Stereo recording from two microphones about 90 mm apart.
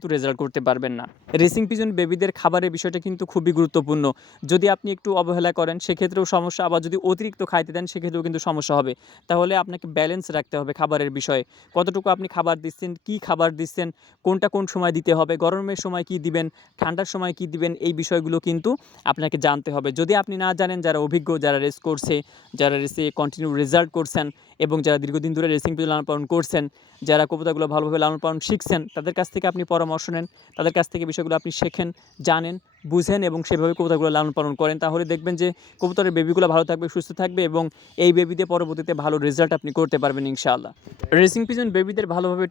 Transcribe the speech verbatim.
Result করতে পারবেন না। রেসিং পিজন বেবিদের খাবারের বিষয়টা কিন্তু খুবই গুরুত্বপূর্ণ। যদি আপনি একটু অবহেলা করেন সেক্ষেত্রেও সমস্যা, আবার যদি অতিরিক্ত খাইতে দেন সেক্ষেত্রেও কিন্তু সমস্যা হবে। তাহলে আপনাকে ব্যালেন্স রাখতে হবে খাবারের বিষয়ে, কতটুকু আপনি খাবার দিচ্ছেন, কি খাবার দিচ্ছেন, কোনটা কোন সময় দিতে হবে, গরমের সময় কি দিবেন, ঠান্ডার সময় কি দিবেন, এই বিষয়গুলো কিন্তু আপনাকে জানতে হবে। যদি আপনি না জানেন, যারা অভিজ্ঞ, যারা রেস করছে, যারা রেসে কন্টিনিউ রেজাল্ট করছেন এবং যারা দীর্ঘদিন ধরে রেসিং পিজন লালন পালন করছেন, যারা কবুতরগুলো ভালোভাবে লালন পালন শিখছেন, তাদের কাছ থেকে আপনি পরামর্শ নেন, তাদের কাছ থেকে বিষয়গুলো আপনি শেখেন, জানেন, বুঝেন এবং সেভাবে কবুতরগুলো লালন পালন করেন। তাহলে দেখবেন যে কবুতরের বেবিগুলো ভালো থাকবে, সুস্থ থাকবে এবং এই বেবিতে পরবর্তীতে ভালো রেজাল্ট আপনি করতে পারবেন ইনশাআল্লাহ। রেসিং পিজন বেবিদের ভালোভাবে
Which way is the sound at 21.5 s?
50° left (ahead or behind).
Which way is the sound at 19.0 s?
55° left (ahead or behind).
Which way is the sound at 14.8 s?
45° left (ahead or behind).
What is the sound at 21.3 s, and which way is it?
Speech, 35° left (ahead or behind).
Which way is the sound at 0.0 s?
50° left (ahead or behind).